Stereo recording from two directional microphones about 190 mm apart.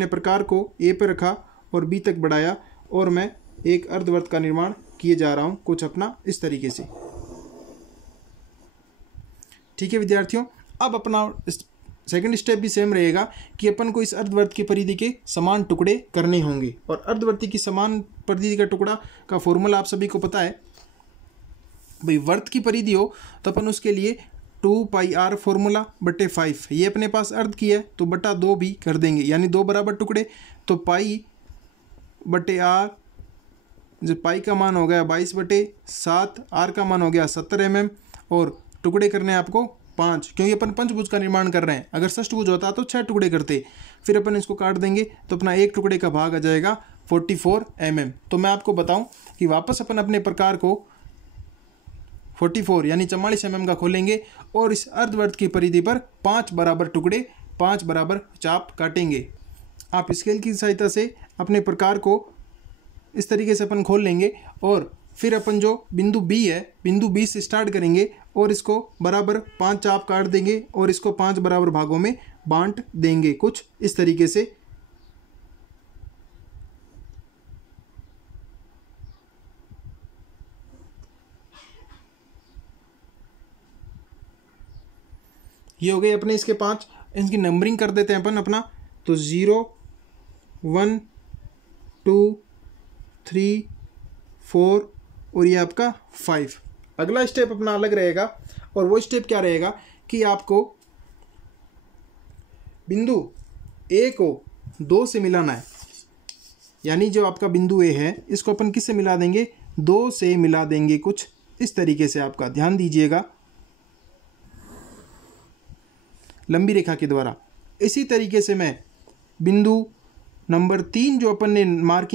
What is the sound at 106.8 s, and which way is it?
Speech, 50° right (ahead or behind).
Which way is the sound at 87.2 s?
45° right (ahead or behind).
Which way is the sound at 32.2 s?
65° right (ahead or behind).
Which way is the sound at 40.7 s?
55° right (ahead or behind).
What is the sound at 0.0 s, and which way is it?
Speech, 65° right (ahead or behind).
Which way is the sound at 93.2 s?
70° right (ahead or behind).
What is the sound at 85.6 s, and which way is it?
Speech, 40° right (ahead or behind).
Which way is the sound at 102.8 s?
55° right (ahead or behind).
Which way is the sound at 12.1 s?
55° right (ahead or behind).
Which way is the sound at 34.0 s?
65° right (ahead or behind).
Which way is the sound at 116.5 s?
50° right (ahead or behind).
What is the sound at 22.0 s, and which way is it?
Speech, 50° right (ahead or behind).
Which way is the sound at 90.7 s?
70° right (ahead or behind).